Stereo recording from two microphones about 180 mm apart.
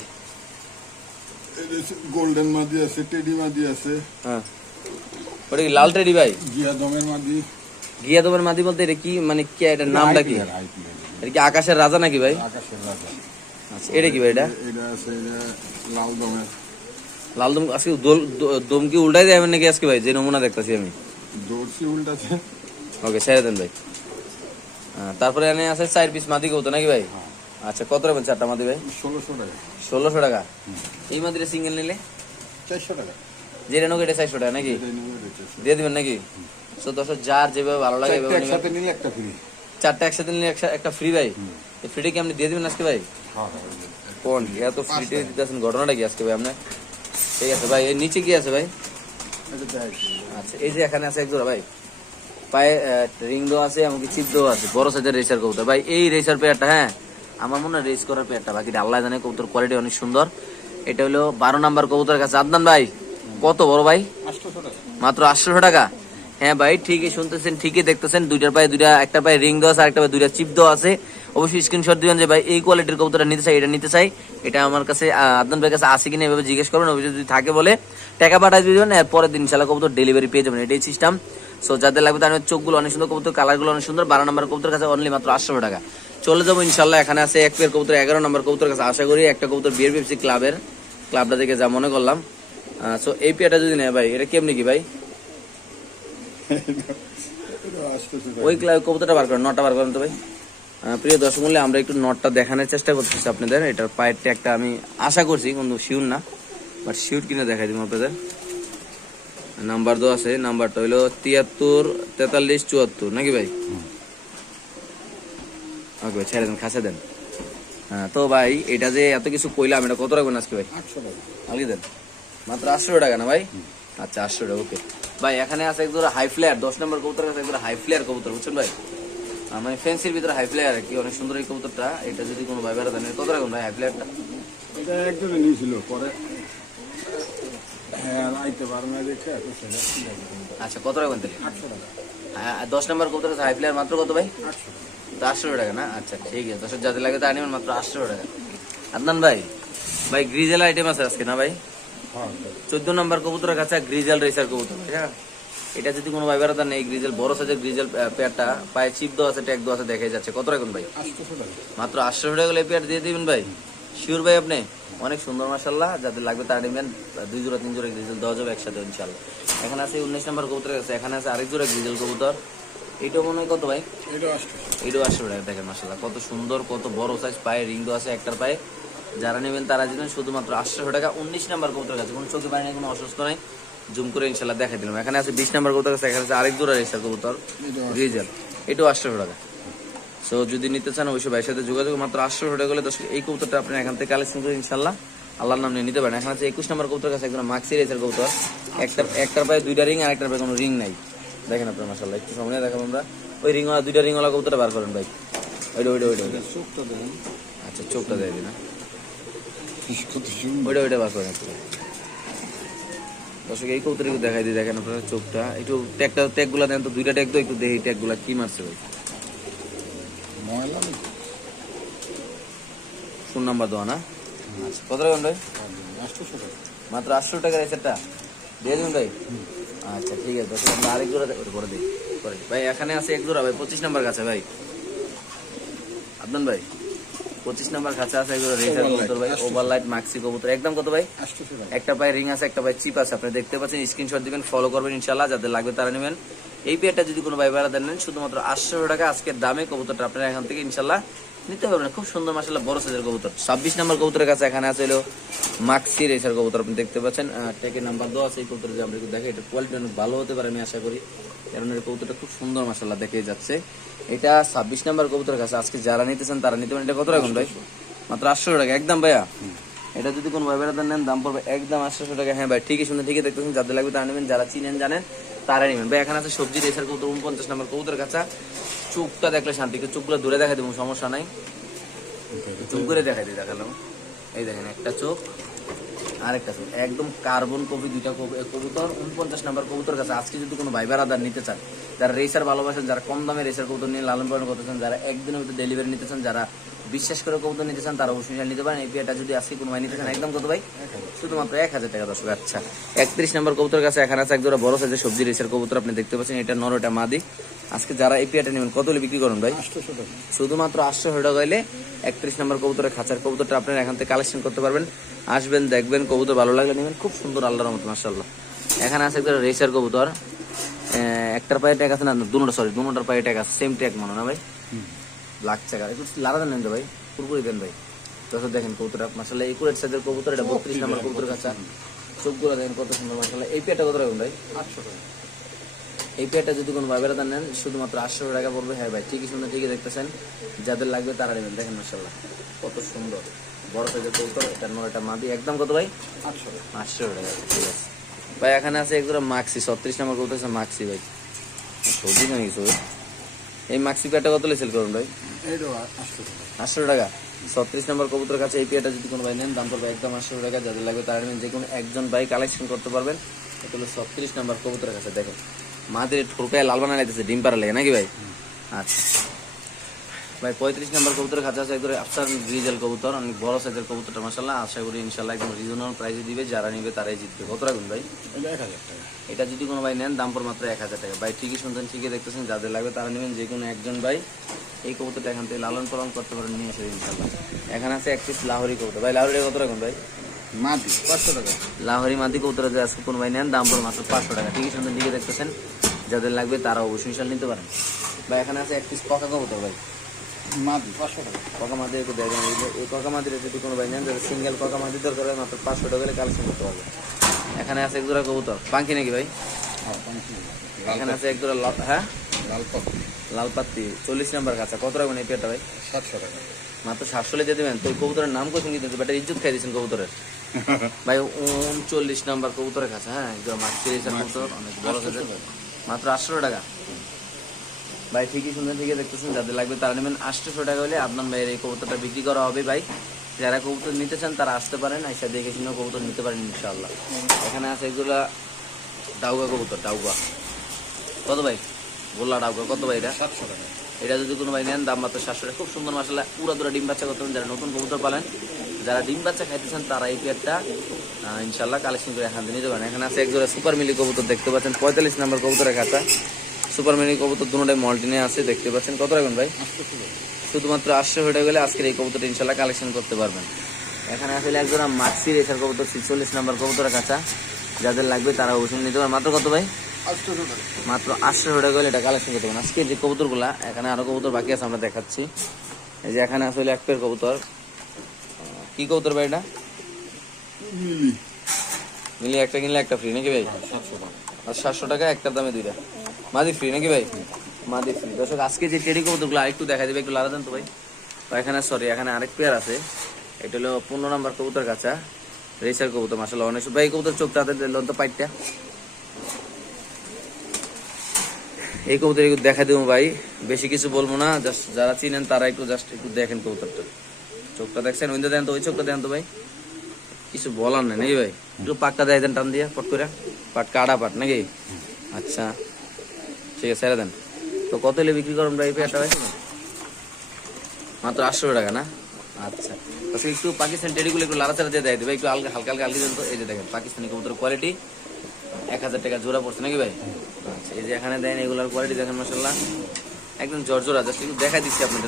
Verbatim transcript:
Golden মাদি আছে, teddy মাদি আছে। হ্যাঁ, ওটা কি লাল টেডি ভাই? গিয়াদমের মাদি। গিয়াদমের মাদি বলতে এটা কি মানে কি, এটার নামটা কি? এটা কি আকাশের রাজা নাকি ভাই? আকাশের রাজা। আচ্ছা, এটা কি ভাই? এটা এটা আছে লাল দমের। লাল দম আজকে দম কি উল্টাই দেবেন নাকি আজকে ভাই? যে নমুনা দেখতেছি আমি দৌড়ছি উল্টাছে। ওকে, ছেড়ে দেন ভাই। তারপরে এনে আছে চার পিস মাদি কত নাকি ভাই? আচ্ছা, কত রাখবেন চারটা মাদি ভাই? ষোলোশো টাকা। ষোলোশো টাকা। এই মাদিটা সিঙ্গেল নিলে চারশো টাকা। যেটা নোক এটা চারশো টাকা নাকি? দিয়ে দিবেন নাকি? তো দর্শক যার যেভাবে ভালো লাগে একসাথে নিলে একটা ফ্রি। চারটা একসাথে নিলে একটা ফ্রি ভাই। এই ফ্রিটা কি আপনি দিয়ে দিবেন আজকে ভাই? কোন এত ফ্রিতে দিতেছেন, ঘটনাটা কি আজকে ভাই আপনার? ঠিক আছে ভাই, এর নিচে কি আছে ভাই? আচ্ছা, এই যে এখানে আছে এক জোড়া ভাই, পায়ে রিং দেওয়া আছে, এমনকি চিপ দেওয়া আছে, বড় সাইজের রেসার কবুতর ভাই। এই রেসার পেয়ারটা, হ্যাঁ আমার মনে হয় রেস করার পেয়ারটা, বাকিটা আল্লাহ জানে। কবুতর কোয়ালিটি অনেক সুন্দর। এটা হলো বারো নাম্বার কবুতরের কাছে। আদনান ভাই কত বড় ভাই? মাত্র আটশোশো টাকা। হ্যাঁ ভাই, ঠিকই শুনতেছেন, ঠিকই দেখতেছেন। দুইটার পায়ে দুইটা, একটা পায়ে রিং দেওয়া আছে, আরেকটা পায়ে দুইটা চিপ দেওয়া আছে। অবশ্যই স্ক্রিনশট দিবেন যে ভাই এই কোয়ালিটির কবুতরটা নিতে চাই, এটা নিতে চাই। এটা আমার কাছে আদনান ভাইয়ের কাছে আছে কিনা এভাবে জিজ্ঞেস করবেন। অবশ্যই যদি থাকে বলে টাকা পাঠাই দিবেন, এরপরের দিন ইনশাআল্লাহ কবুতর ডেলিভারি পেয়ে যাবেন। এটাই সিস্টেম। সো যাদের লাগবে তার চোখগুলো অনেক সুন্দর, কবুতর কালারগুলো অনেক সুন্দর। বারো নম্বর কবুতর কাছে অনলি মাত্র আটশো টাকা। চলে যাবো ইনশাল্লাহ। এখানে আছে এক পেয়ার কবুতর এগারো নম্বর কবুতর কাছে। আশা করি একটা কবুতর বিয়ার পেপসি ক্লাবের, ক্লাবটা থেকে যা মনে করলাম। সো এই পেয়ারটা যদি নেয় ভাই, এটা কেমনি কি ভাই? ওই ক্লাব কবুতরটা বার করেন, নটটা বার করেন তো ভাই। প্রিয় দর্শক মূল্যে আমরা একটু নটটা দেখানোর চেষ্টা করতেছি আপনাদের। এটার পায়ের ট্যাগটা আমি আশা করছি, কিন্তু শিওর না, বাট শিওর কিনে দেখাই দিব আপনাদের। নাম্বার দেওয়া আছে, নাম্বারটা হইলো তিয়াত্তর তেতাল্লিশ চুয়াত্তর নাকি ভাই? ওকে, ছেড়ে দেন, খাসে দেন। হ্যাঁ, তো ভাই এটা যে এত কিছু কইলাম, এটা কত রাখবেন আজকে ভাই? আটশো টাকা। আলগি দেন, মাত্র আটশো টাকা না ভাই? আচ্ছা, আটশো টাকা। ওকে ভাই, এখানে আছে একদম হাই ফ্লেয়ার, দশ নম্বর কবুতর আছে, একদম হাই ফ্লেয়ার কবুতর, বুঝছেন ভাই? মানে ফ্যান্সির ভিতরে হাই ফ্লেয়ার আর কি, অনেক সুন্দর এই কবুতরটা। এটা যদি কোনো ভাই বেড়া দেন, কত রাখবেন ভাই হাই ফ্লেয়ারটা? এটা একজনে নিয়েছিল পরে। আচ্ছা, কত রাখবেন তাহলে? আটশো টাকা। দশ নম্বর কবুতর আছে হাই ফ্লেয়ার, মাত্র কত ভাই? আটশো টাকা না? আচ্ছা ঠিক আছে, দশ যাদের লাগে তা নেবেন মাত্র আটশো টাকা। আদনান ভাই, ভাই গ্রিজেল আইটেম আছে আজকে না ভাই? চোদ্দ নম্বর কবুতরের কাছে গ্রিজেল রেসার কবুতর। হ্যাঁ, এটা যদি কোনো ভাই বেড়াতার নেই, গ্রিজেল বড় সাইজের গ্রিজেল পেয়ারটা, পায়ে চিপ দেওয়া আছে, ট্যাগ দেওয়া আছে, দেখাই যাচ্ছে। কত রাখুন ভাই? মাত্র আটশো টাকা এই পেয়ার দিয়ে দিবেন ভাই? শিওর ভাই আপনি? অনেক সুন্দর মাশাআল্লাহ, যাদের লাগবে তারা নেবেন। দুই জোড়া তিন জোড়া গ্রিজেল দেওয়া যাবে একসাথে ইনশাআল্লাহ। এখানে আছে উনিশ নম্বর কবুতরের কাছে, এখানে আছে আরেক জোড়া গ্রিজেল কবুতর। এইটাও মনে হয় কত ভাই? এইটাও আটশো টাকা। দেখেন মাশাআল্লাহ কত সুন্দর, কত বড় সাইজ, পায়ে রিং দেওয়া আছে একটার পায়ে। যারা নেবেন তারা দিবেন শুধুমাত্র আটশো টাকা। উনিশ নম্বর কবুতরের কাছে, কোনো চোখে পায় না, কোনো অসুস্থ নাই, জুম করে ইনশাল্লাহ দেখাই দিলাম। এখানে আছে বিশ নম্বর কবুতর কাছে, এখানে আছে আরেক জোড়া রেসার কবুতর গ্রিজেল, এটাও আটশো টাকা। সো যদি নিতে চান অবশ্যই ভাইয়ের সাথে যোগাযোগ। মাত্র আটশো টাকা হলে দশ এই কবুতরটা আপনি এখান থেকে কালেকশন করে ইনশাল্লাহ আল্লাহর নাম নিয়ে নিতে পারেন। এখানে আছে একুশ নম্বর কবুতর কাছে একদম মাক্সি রেসার কবুতর, একটা একটার পায়ে দুইটা রিং, আর একটার পায়ে কোনো রিং নাই। দেখেন আপনার মাশাআল্লাহ, একটু সামনে দেখাবো আমরা। ওই রিং ওয়ালা দুইটা রিং ওয়ালা কবুতরটা বার করেন ভাই। ওইটা ওইটা ওইটা ওইটা চোখটা দেন। আচ্ছা, চোখটা দেয় না, ওইটা ওইটা বার করেন দর্শক। এই কবুতর একটু দেখাই দিই, দেখেন আপনারা চোখটা। একটু ট্যাগটা ট্যাগ গুলা দেন তো, দুইটা ট্যাগ তো একটু দেখি ট্যাগ গুলা কি মারছে ভাই। ফোন নাম্বার দেওয়া না? আচ্ছা, কত রাখবেন ভাই? মাত্র আটশো টাকা রেসারটা দিয়ে দেবেন ভাই? আচ্ছা ঠিক আছে, দর্শক আমরা আরেক জোড়া করে দিই ভাই। এখানে আছে এক জোড়া ভাই, পঁচিশ নাম্বার কাছে ভাই। আদনান ভাই, পঁচিশ নাম্বার কাছে আছে এক জোড়া রেসার কবুতর ভাই, ওভারলাইট মাক্সি কবুতর। একদম কত ভাই? একটা পায়ে রিং আছে, একটা পায়ে চিপ আছে, আপনি দেখতে পাচ্ছেন। স্ক্রিনশট দিবেন, ফলো করবেন ইনশাআল্লাহ, যাদের লাগবে তারা নেবেন। এই পেয়ারটা যদি কোনো ভাই ভাড়া দেন নেন শুধুমাত্র আটশো টাকা আজকের দামে কবুতরটা আপনারা এখান থেকে ইনশাআল্লাহ নিতে পারবেন। খুব সুন্দর মাশাআল্লাহ বড় সাইজের কবুতর। ছাব্বিশ নম্বর কবুতরের কাছে এখানে আছে হলো মাক্সি রেসার কবুতর, আপনি দেখতে পাচ্ছেন। ট্যাগের নাম্বার দেওয়া আছে এই কবুতরের, যে আমরা একটু দেখে এটা কোয়ালিটি অনেক ভালো হতে পারে আমি আশা করি, কারণ এই কবুতরটা খুব সুন্দর মাশাআল্লাহ দেখে যাচ্ছে। এটা ছাব্বিশ নম্বর কবুতরের কাছে আজকে যারা নিতেছেন তারা নিতে পারেন। এটা কত রাখুন ভাই? মাত্র আটশো টাকা একদম ভাইয়া। এটা যদি কোনো ভাই বেড়াতে নেন দাম পড়বে একদম আটশো টাকা। হ্যাঁ ভাই ঠিকই শুনে ঠিকই দেখতেছেন, যাদের লাগবে তারা নেবেন, যারা চিনেন জানেন তারা নেবেন ভাই। এখানে আছে সবজি রেসার কবুতর উনপঞ্চাশ নম্বর কবুতর কাছা, চোখটা দেখলে শান্তি, চোখগুলো দূরে দেখা দেবো সমস্যা নাই, চোখ করে দেখাই দিই দেখালাম। এই দেখেন একটা চোখ আর একটা চোখ একদম কার্বন কপি দুইটা কবুতর উনপঞ্চাশ নাম্বার কবুতর কাছে। আজকে যদি কোনো ভাই বেড়াদার নিতে চান, যারা রেসার ভালোবাসেন, যারা কম দামে রেসার কবুতর নিয়ে লালন পালন করতে চান, যারা একদিনের ভিতরে ডেলিভারি নিতে চান, যারা বিশ্বাস করে কবুতর নিতে চান, তারা অবশ্যই নিতে পারেন। এই পেয়ারটা যদি আজকে কোনো ভাই নিতে চান একদম কত ভাই? শুধুমাত্র এক হাজার টাকা দর্শক। আচ্ছা একত্রিশ নম্বর কবুতর কাছে এখানে আছে একজোড়া বড় সাইজের সবজি রেসার কবুতর, আপনি দেখতে পাচ্ছেন এটা নর এটা মাদি। আজকে যারা এই পেয়ারটা নেবেন কত হলে বিক্রি করুন ভাই? শুধুমাত্র আটশো টাকা হইলে একত্রিশ নম্বর কবুতরের খাঁচার কবুতরটা আপনারা এখান থেকে কালেকশন করতে পারবেন। আসবেন দেখবেন, কবুতর ভালো লাগলে নেবেন, খুব সুন্দর আল্লাহর রহমত মাশাআল্লাহ। এখানে আছে একটা রেসার কবুতর, একটার পায়ে ট্যাগ আছে না দুটোটা, সরি দুটোটার পায়ে ট্যাগ আছে, সেম ট্যাগ মনে না ভাই, ব্ল্যাক চাকা একটু লাড়া দেন ভাই, পুরোপুরি দেন ভাই। দর্শক দেখেন কবুতরটা মাশাআল্লাহ একুরেট সাইজের কবুতর, এটা বত্রিশ নম্বর কবুতর খাঁচা, চোখগুলো দেখেন কত সুন্দর মাশাআল্লাহ। এই পেয়ারটা কত রাখবেন ভাই? আটশো টাকা। এই পেয়ারটা যদি কোনো ভাই বেড়াতে নেন শুধুমাত্র আটশো টাকা পড়বে। হ্যাঁ ভাই ঠিকই সুন্দর ঠিকই দেখতেছেন, যাদের লাগবে তারা নেবেন। দেখেন মাশাআল্লাহ কত সুন্দর বড় সাইজের কবুতর, এটা নর এটা মাদি, একদম কত ভাই? আটশো টাকা। আটশো টাকা ঠিক আছে ভাই। এখানে আছে একজোড়া মাক্সি ছত্রিশ নম্বর কবুতর আছে মাক্সি ভাই, সবজি না কিছু। এই মাক্সি পেয়ারটা কত সেল করুন ভাই? আটশো টাকা। ছত্রিশ নম্বর কবুতর কাছে এই পেয়ারটা যদি কোনো ভাই নেন দাম পড়বে একদম আটশো টাকা, যাদের লাগবে তারা নেবেন। যে কোনো একজন ভাই কালেকশন করতে পারবেন। এটা হলো ছত্রিশ নম্বর কবুতরের কাছে। দেখেন মাদের ঠোরকায় লাল বানা লাগতেছে, ডিম পাড়া লাগে নাকি ভাই? আচ্ছা ভাই পঁয়ত্রিশ নম্বর কবুতরের কাছে আছে একদম আফসার গ্রিজেল কবুতর, অনেক বড় সাইজের কবুতরটা মাশাআল্লাহ। আশা করি ইনশাআল্লাহ একদম রিজনেবল প্রাইসে দিবে, যারা নিবে তারাই জিতবে। কত রাখবেন ভাই? এক হাজার টাকা। এটা যদি কোনো ভাই নেন দাম পড়বে মাত্র এক হাজার টাকা। ভাই ঠিকই শুনছেন ঠিকই দেখতেছেন, যাদের লাগবে তারা নেবেন। যে কোনো একজন ভাই এই কবুতরটা এখান থেকে লালন পালন করতে পারেন, নিয়ে আসবে ইনশাআল্লাহ। এখানে আছে এক পিস লাহোরি কবুতর ভাই, লাহোরি কত রাখবেন ভাই? মাদি পাঁচশো টাকা। লাহোরি মাদি কবুতর যদি আজকে কোনো ভাই নেন দাম পড়বে মাত্র পাঁচশো টাকা। ঠিকই শুনছেন ঠিকই দেখতেছেন, যাদের লাগবে তারা অবশ্যই ইনশাআল্লাহ নিতে পারেন। ভাই এখানে আছে এক পিস পকা কবুতর ভাই, মাদি পাঁচশো টাকা। পকা মাদি একটু দেখবেন, এই পকা মাদির যদি কোনো ভাই নেন, যাদের সিঙ্গেল পকা মাদি দরকার হয় মাত্র পাঁচশো টাকা হলে কালেকশন করতে পারবে। এখানে আছে এক জোড়া কবুতর পাঙ্কি নাকি ভাই? এখানে আছে এক জোড়া হ্যাঁ লাল পাত্তি, লাল পাত্তি চল্লিশ নাম্বার কাঁচা। কত রাখবেন এই পেয়ারটা ভাই? সাতশো টাকা। মাত্র সাতশো দিয়ে দেবেন তো? কবুতরের নাম কোথায় কিন্তু ব্যাটার ইজ্জত খাই দিয়েছেন কবুতরের ভাই। উনচল্লিশ নাম্বার কবুতরের কাছে, হ্যাঁ কবুতর অনেক বড় সাইজের, মাত্র আটশো টাকা। ভাই ঠিকই শুনছেন ঠিকই দেখতেছেন, যাদের লাগবে তারা নেবেন। আটশোশো টাকা হলে আদনান ভাইয়ের এই কবুতরটা বিক্রি করা হবে ভাই। যারা কবুতর নিতে চান তারা আসতে পারেন, এসে দেখে শুনে কবুতর নিতে পারেন ইনশাআল্লাহ। এখানে আছে এগুলা ডাউগা কবুতর, ডাউগা কত ভাই? গোল্লা ডাউগা কত ভাই? এটা সাতশো টাকা। এটা যদি কোনো ভাই নেন দাম মাত্র সাতশো টাকা। খুব সুন্দর মাশাআল্লাহ পুরা দুরা ডিম বাচ্চা করতে পারেন। যারা নতুন কবুতর পালেন, যারা ডিম বাচ্চা খাইতে চান, তারা এই পেয়ারটা ইনশাআল্লাহ কালেকশন করে এখান থেকে নিতে পারেন। এখানে আছে একজোড়া সুপার মিলি কবুতর দেখতে পাচ্ছেন, পঁয়তাল্লিশ নম্বর কবুতরের খাঁচা। সুপার মিলি কবুতর দুটোটাই মল্টিনে আছে দেখতে পাচ্ছেন। কত রাখবেন ভাই? শুধুমাত্র আটশো হয়ে গেলে আজকের এই কবুতরটা ইনশাআল্লাহ কালেকশন করতে পারবেন। এখানে আসলে একজোড়া মাক্সি রেসার কবুতর ছিচল্লিশ নম্বর কবুতরের কাঁচা, যাদের লাগবে তারা অবশ্যই নিতে পারেন। মাত্র কত ভাই? মাত্র আটশো টাকা হলে এটা কালেকশন করতে পারেন। আজকে যে কবুতরগুলা, এখানে আরো কবুতর বাকি আছে আমরা দেখাচ্ছি। এই যে এখানে আসলে এক পেয়ার কবুতর, কি কবুতর ভাই এটা? মিলি একটা কিনলে একটা ফ্রি নাকি ভাই? আর সাতশো টাকা একটার দামে দুইটা মাদি ফ্রি নাকি ভাই? মাদি ফ্রি। দর্শক আজকে যে টেডি কবুতরগুলো আরেকটু দেখা দেবে, একটু লাড়া দেন তো ভাই। এখানে সরি এখানে আরেক পেয়ার আছে, এটা হলো পনেরো নম্বর কবুতর কাঁচা রেসার কবুতর মাশাআল্লাহ অনেক ভাই। কবুতর চোখটা হাতে দিলেন তো পাইটটা, এই কবুতর একটু দেখা দেবো ভাই, বেশি কিছু বলবো না, জাস্ট যারা চিনেন তারা একটু জাস্ট একটু দেখেন কবুতরটা। চোখটা দেখছেন, ওই দেন তো, ওই চোখটা দেন তো ভাই, কিছু বলার নেই নাকি ভাই? একটু পাটটা দেয় দেন টান দিয়া পট করে, পাট কাটা পাট নাকি? আচ্ছা ঠিক আছে ছেড়ে দেন তো। কত হলে বিক্রি করুন ভাই পেয়ারটা ভাই? মাত্র আটশো টাকা না? আচ্ছা একটু পাকিস্তানি টেডিগুলো একটু লাড়াচাড়া দিয়ে দেয় ভাই, একটু হালকা হালকা হালকা আলগি দেন তো। এই যে দেখেন পাকিস্তানি কবুতর কোয়ালিটি এক হাজার টাকা জোড়া পড়ছে নাকি ভাই? আচ্ছা এই যে এখানে দেন এগুলার কোয়ালিটি দেখেন মাশাআল্লাহ একদম জর্জরা, জাস্ট একটু দেখা দিচ্ছি আপনাদের।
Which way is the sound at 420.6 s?
65° right (ahead or behind).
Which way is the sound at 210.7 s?
Centre (ahead or behind).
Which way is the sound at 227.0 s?
10° left (ahead or behind).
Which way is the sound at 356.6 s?
20° left (ahead or behind).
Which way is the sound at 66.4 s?
5° right (ahead or behind).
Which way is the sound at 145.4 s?
10° left (ahead or behind).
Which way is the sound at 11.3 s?
5° right (ahead or behind).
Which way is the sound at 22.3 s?
45° right (ahead or behind).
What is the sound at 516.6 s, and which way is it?
A man's voice, 5° right (ahead or behind).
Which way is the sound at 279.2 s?
Centre (ahead or behind).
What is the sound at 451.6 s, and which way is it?
Speech, 5° left (ahead or behind).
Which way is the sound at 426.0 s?
5° left (ahead or behind).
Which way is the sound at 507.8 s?
5° right (ahead or behind).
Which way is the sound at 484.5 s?
Centre (ahead or behind).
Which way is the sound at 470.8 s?
10° left (ahead or behind).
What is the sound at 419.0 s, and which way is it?
Speech, centre (ahead or behind).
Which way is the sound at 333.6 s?
25° left (ahead or behind).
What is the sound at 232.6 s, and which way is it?
A man's voice, 5° right (ahead or behind).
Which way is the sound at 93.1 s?
5° left (ahead or behind).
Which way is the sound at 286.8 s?
10° left (ahead or behind).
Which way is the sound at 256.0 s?
5° left (ahead or behind).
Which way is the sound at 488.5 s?
10° right (ahead or behind).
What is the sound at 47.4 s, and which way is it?
Speech, centre (ahead or behind).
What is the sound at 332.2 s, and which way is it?
Speech, 25° left (ahead or behind).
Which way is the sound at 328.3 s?
20° left (ahead or behind).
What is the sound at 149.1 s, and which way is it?
A man's voice, 20° right (ahead or behind).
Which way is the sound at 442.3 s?
5° left (ahead or behind).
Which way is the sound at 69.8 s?
10° left (ahead or behind).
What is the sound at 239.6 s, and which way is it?
A man's voice, 10° right (ahead or behind).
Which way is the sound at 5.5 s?
Centre (ahead or behind).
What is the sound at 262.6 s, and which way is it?
A man's voice, 20° left (ahead or behind).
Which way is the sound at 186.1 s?
10° right (ahead or behind).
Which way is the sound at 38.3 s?
50° right (ahead or behind).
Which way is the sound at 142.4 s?
Centre (ahead or behind).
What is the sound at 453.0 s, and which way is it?
Speech, centre (ahead or behind).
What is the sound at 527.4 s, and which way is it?
Speech, 5° left (ahead or behind).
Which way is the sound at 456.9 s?
5° right (ahead or behind).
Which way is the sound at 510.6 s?
Centre (ahead or behind).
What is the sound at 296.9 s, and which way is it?
Speech, 20° left (ahead or behind).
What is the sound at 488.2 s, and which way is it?
Speech, 15° left (ahead or behind).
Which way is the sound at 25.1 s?
Centre (ahead or behind).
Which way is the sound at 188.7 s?
5° left (ahead or behind).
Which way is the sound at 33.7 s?
10° left (ahead or behind).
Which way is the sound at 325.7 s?
20° left (ahead or behind).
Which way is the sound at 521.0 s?
Centre (ahead or behind).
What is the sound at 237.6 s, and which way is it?
Speech, 10° right (ahead or behind).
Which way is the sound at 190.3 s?
5° left (ahead or behind).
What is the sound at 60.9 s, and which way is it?
A man's voice, 5° right (ahead or behind).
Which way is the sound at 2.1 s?
50° right (ahead or behind).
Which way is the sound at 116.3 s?
Centre (ahead or behind).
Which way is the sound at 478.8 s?
Centre (ahead or behind).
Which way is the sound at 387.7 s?
5° left (ahead or behind).